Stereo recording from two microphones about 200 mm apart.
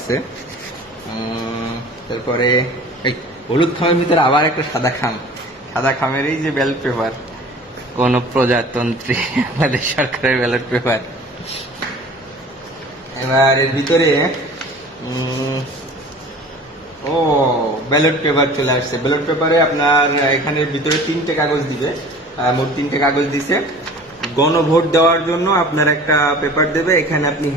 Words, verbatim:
তারপরে এই হলুদ খামের ভিতরে আবার একটা সাদা খাম, সাদা খামের এই যে ব্যালট পেপার, কোন প্রজাতন্ত্রী আমাদের সরকারের ব্যালট পেপার। এবার এর ভিতরে ও ব্যালট পেপার চলে আসছে। ব্যালট পেপারে আপনার এখানের ভিতরে তিনটে কাগজ দিবে, মোট তিনটে কাগজ দিছে। গণভোট দেওয়ার জন্য আপনার একটা পেপার দেবে, এখানে আপনি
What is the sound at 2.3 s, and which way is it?
A man's voice, 20° left (ahead or behind).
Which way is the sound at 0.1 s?
15° left (ahead or behind).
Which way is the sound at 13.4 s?
15° left (ahead or behind).